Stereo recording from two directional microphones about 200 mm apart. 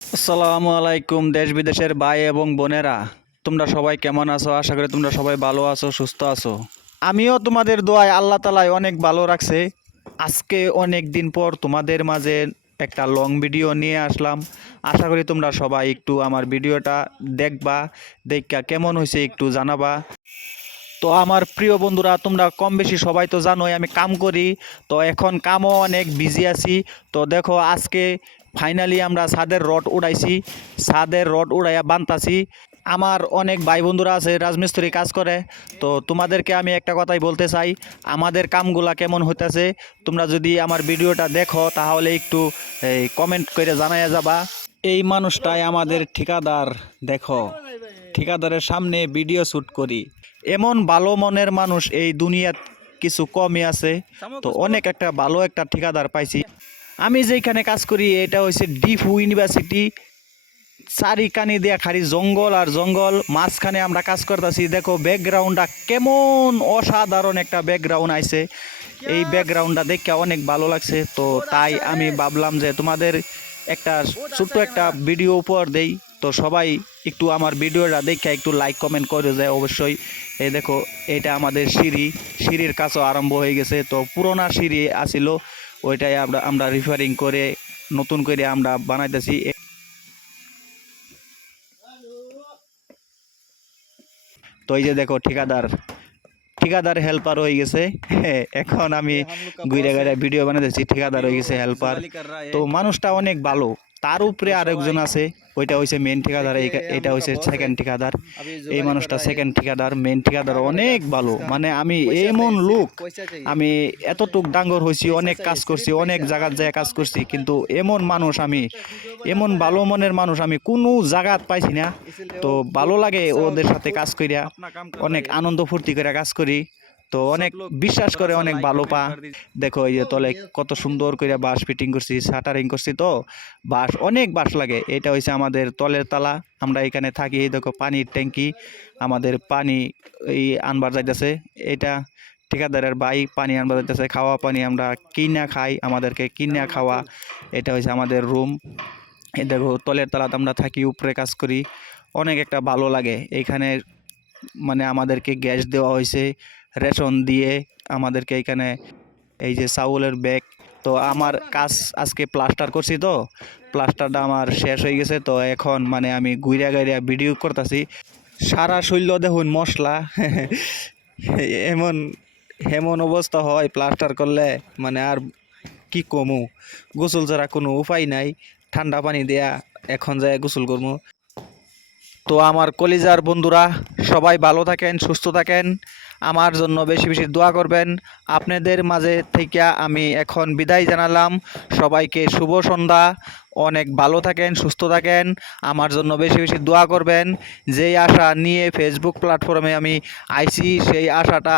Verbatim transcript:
আসসালামু আলাইকুম দেশ বিদেশের ভাই এবং বোনেরা, তোমরা সবাই কেমন আছো? আশা করি তোমরা সবাই ভালো আছো, সুস্থ আছো। আমিও তোমাদের দোয়ায় আল্লাহ তাআলা অনেক ভালো রাখছে। আজকে অনেক দিন পর তোমাদের মাঝে একটা লং ভিডিও নিয়ে আসলাম। আশা করি তোমরা সবাই একটু আমার ভিডিওটা দেখবা, দেখা কেমন হয়েছে একটু জানাবা। তো আমার প্রিয় বন্ধুরা, তোমরা কম বেশি সবাই তো জানোই আমি কাম করি, তো এখন কামও অনেক বিজি আছি। তো দেখো আজকে ফাইনালি আমরা ছাদের রড উড়াইছি, ছাদের রড উড়াইয়া বানতাছি। আমার অনেক ভাই বন্ধুরা আছে রাজমিস্ত্রি কাজ করে, তো তোমাদেরকে আমি একটা কথাই বলতে চাই, আমাদের কামগুলা কেমন হইতেছে তোমরা যদি আমার ভিডিওটা দেখো তাহলে একটু এই কমেন্ট করে জানাইয়া যাবা। এই মানুষটাই আমাদের ঠিকাদার, দেখো ঠিকাদারের সামনে ভিডিও শ্যুট করি। এমন ভালো মনের মানুষ এই দুনিয়াত কিছু কমই আছে, তো অনেক একটা ভালো একটা ঠিকাদার পাইছি। আমি যেখানে কাজ করি এটা হচ্ছে ডিফু ইউনিভার্সিটি, চারিকানি দেয়া খালি জঙ্গল আর জঙ্গল, মাঝখানে আমরা কাজ করতেছি। দেখো ব্যাকগ্রাউন্ডটা কেমন অসাধারণ একটা ব্যাকগ্রাউন্ড আইছে, এই ব্যাকগ্রাউন্ডটা দেখে অনেক ভালো লাগছে। তো তাই আমি ভাবলাম যে তোমাদের একটা ছোট্ট একটা ভিডিও উপহার দেই। তো সবাই একটু আমার ভিডিওটা দেখে একটু লাইক কমেন্ট করে যায় অবশ্যই। এই দেখো এটা আমাদের সিঁড়ি, সিঁড়ির কাজও আরম্ভ হয়ে গেছে। তো পুরোনো সিঁড়ি আসিল, ওইটাই আমরা আমরা রিফারিং করে নতুন করে আমরা বানাইতেছি। তো এই যে দেখো ঠিকাদার ঠিকাদার হেল্পার হয়ে গেছে। এখন আমি ঘুরে ঘুরে ভিডিও বানাইতেছি, ঠিকাদার হয়ে গেছে হেল্পার। তো মানুষটা অনেক ভালো। তার উপরে আরেকজন আছে, ওইটা হচ্ছে মেন ঠিকাদার, এটা হচ্ছে সেকেন্ড ঠিকাদার। এই মানুষটা সেকেন্ড ঠিকাদার, মেন ঠিকাদার অনেক ভালো। মানে আমি এমন লোক, আমি এতটুক ডাঙ্গর হয়েছি, অনেক কাজ করছি, অনেক জায়গার জায়গায় কাজ করছি, কিন্তু এমন মানুষ আমি এমন ভালো মনের মানুষ আমি কোনো জায়গাত পাইছি না। তো ভালো লাগে ওদের সাথে কাজ করিয়া, অনেক আনন্দ ফুর্তি করে কাজ করি। তো অনেক বিশ্বাস করে অনেক ভালো পা। দেখো এই যে তলে কত সুন্দর করে বাঁশ ফিটিং করছি, শাটারিং করছি। তো বাঁশ অনেক বাঁশ লাগে। এটা হচ্ছে আমাদের তলের তালা, আমরা এখানে থাকি। এই দেখো পানির ট্যাঙ্কি, আমাদের পানি এই আনবার যাইতেছে। এটা ঠিকাদারের ভাই পানি আনবার যাইতেছে, খাওয়া পানি আমরা কিনা খাই, আমাদেরকে কিনা খাওয়া। এটা হচ্ছে আমাদের রুম। এই দেখো তলের তালাতে আমরা থাকি, উপরে কাজ করি, অনেক একটা ভালো লাগে। এইখানে মানে আমাদেরকে গ্যাস দেওয়া হয়েছে, রেশন দিয়ে আমাদেরকে এখানে এই যে চাউলের ব্যাগ। তো আমার কাজ আজকে প্লাস্টার করছি, তো প্লাস্টারটা আমার শেষ হয়ে গেছে। তো এখন মানে আমি ঘুরিয়া গাইরিয়া ভিডিও করতেছি। সারা শৈল্য দেখুন মশলা। এমন এমন অবস্থা হয় প্লাস্টার করলে, মানে আর কি কমু, গোসল ছাড়া কোনো উপায় নাই। ঠান্ডা পানি দেয়া এখন যায় গোসল করবো। তো আমার কলিজার বন্ধুরা সবাই ভালো থাকেন, সুস্থ থাকেন, আমার জন্য বেশি বেশি দোয়া করবেন। আপনাদের মাঝে থেকে আমি এখন বিদায় জানালাম। সবাইকে শুভ সন্ধ্যা, অনেক ভালো থাকেন, সুস্থ থাকেন, আমার জন্য বেশি বেশি দোয়া করবেন। যেই আশা নিয়ে ফেসবুক প্ল্যাটফর্মে আমি আইছি সেই আশাটা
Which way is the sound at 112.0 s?
45° left (ahead or behind).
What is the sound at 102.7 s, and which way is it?
Speech, 40° left (ahead or behind).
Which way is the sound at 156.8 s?
40° left (ahead or behind).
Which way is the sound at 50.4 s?
40° left (ahead or behind).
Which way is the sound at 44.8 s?
35° left (ahead or behind).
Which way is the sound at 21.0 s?
45° left (ahead or behind).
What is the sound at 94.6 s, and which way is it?
Speech, 40° left (ahead or behind).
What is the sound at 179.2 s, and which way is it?
A man's voice, 45° left (ahead or behind).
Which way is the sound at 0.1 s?
40° left (ahead or behind).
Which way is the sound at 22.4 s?
40° left (ahead or behind).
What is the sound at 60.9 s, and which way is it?
Speech, 50° left (ahead or behind).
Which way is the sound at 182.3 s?
45° left (ahead or behind).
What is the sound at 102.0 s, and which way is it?
A man's voice, centre (ahead or behind).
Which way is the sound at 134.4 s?
45° left (ahead or behind).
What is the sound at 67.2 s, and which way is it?
Speech, 45° left (ahead or behind).